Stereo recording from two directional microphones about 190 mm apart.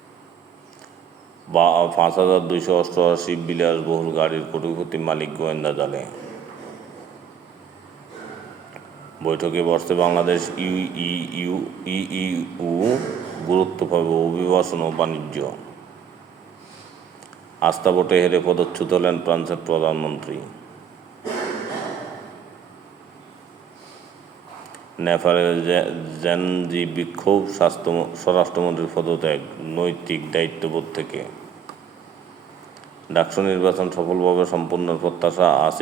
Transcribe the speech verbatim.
বা পাঁচ হাজার দুইশো অষ্টআশি বিলাসবহুল গাড়ির কোটিপতি মালিক গোয়েন্দা জালে। বৈঠকে বসতে বাংলাদেশ ইউ ইইউ গুরুত্ব পাবে অভিবাসন ও বাণিজ্য। আস্থা ভোটে হেরে পদচ্যুত হলেন ফ্রান্সের প্রধানমন্ত্রী। নেপালে জেনজি বিক্ষোভ, স্বাস্থ্য স্বরাষ্ট্রমন্ত্রীর পদত্যাগ নৈতিক দায়িত্ববোধ থেকে। ডাকসু নির্বাচন সফলভাবে সম্পন্নের প্রত্যাশা আছে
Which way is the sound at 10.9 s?
50° left (ahead or behind).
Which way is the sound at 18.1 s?
5° left (ahead or behind).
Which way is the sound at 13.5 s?
5° left (ahead or behind).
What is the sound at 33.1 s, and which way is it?
Speech, 5° left (ahead or behind).